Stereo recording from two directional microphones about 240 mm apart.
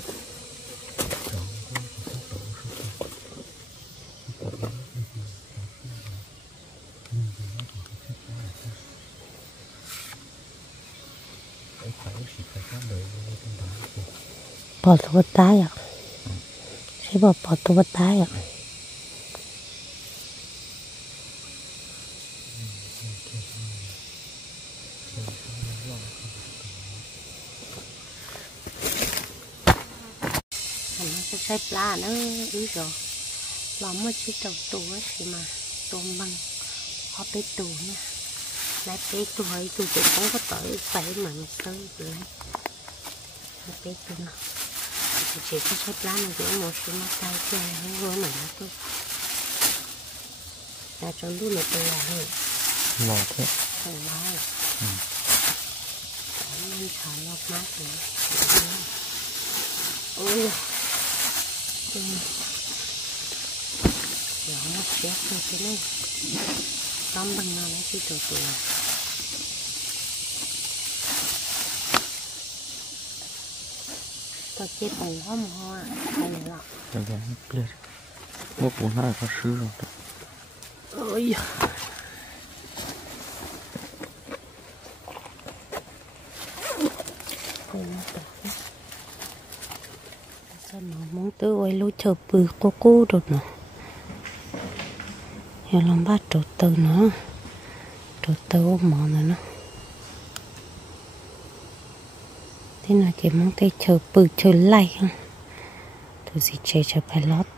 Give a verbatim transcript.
ปอดตัวตายอ่ะใช่ป่ะปอดตัวตายอ่ะจะใช้ปลาเนอะอีกเหรอเราไม่ใช่ตัวตัวสิมาตัวบังเขาไปตัวเนี่ยlấy cái tuổi tuổi chỉ không có tới phải mà tới lấy lấy cái tuổi nào chỉ có xếp lá này chỉ một số nó tay chơi nó vừa mà nó cứ là cho lúc này tôi là hơi lò thế hơi lò nên thả lọt mát thì ôi nó chết rồi thế này tóm bằng nó lấy cái tổ tổ tôi chết bùng hoa hoa hay là lọ rồi rồi biết bố bố hai có sứ rồi ôi sao nó muốn tư ôi lối chờ bự cô cô rồi nè giờ làm bát trộn từ nữa trộn từ mỏng này nó thế nào chỉ muốn cái chờ bự chờ lay không tôi chỉ chơi cho phải lót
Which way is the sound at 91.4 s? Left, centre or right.
Centre.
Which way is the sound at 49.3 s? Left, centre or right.
Centre.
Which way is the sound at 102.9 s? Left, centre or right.
Centre.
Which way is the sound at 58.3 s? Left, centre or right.
Centre.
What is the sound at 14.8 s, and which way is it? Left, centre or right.
Speech, centre.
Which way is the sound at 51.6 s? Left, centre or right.
Centre.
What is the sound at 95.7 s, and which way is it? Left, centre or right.
Speech, centre.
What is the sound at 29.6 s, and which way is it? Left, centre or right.
Insect, centre.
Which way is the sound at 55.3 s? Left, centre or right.
Centre.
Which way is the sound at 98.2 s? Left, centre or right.
Centre.